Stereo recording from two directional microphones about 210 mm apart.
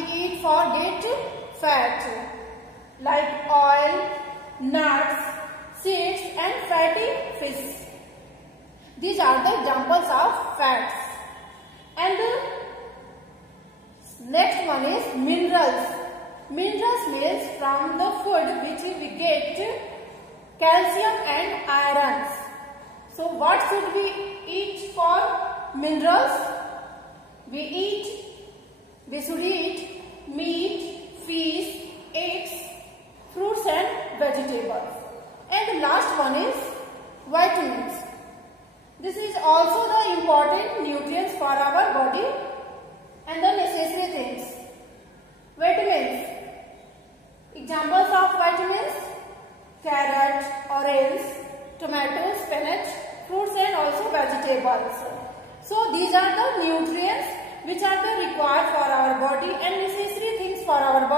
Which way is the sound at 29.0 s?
15° left (ahead or behind).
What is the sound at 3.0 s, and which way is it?
A woman's voice, 15° left (ahead or behind).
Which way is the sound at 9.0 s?
15° left (ahead or behind).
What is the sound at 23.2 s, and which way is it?
A woman's voice, 10° left (ahead or behind).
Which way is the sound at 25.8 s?
10° left (ahead or behind).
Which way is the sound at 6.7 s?
10° left (ahead or behind).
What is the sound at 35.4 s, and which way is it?
A woman's voice, 10° left (ahead or behind).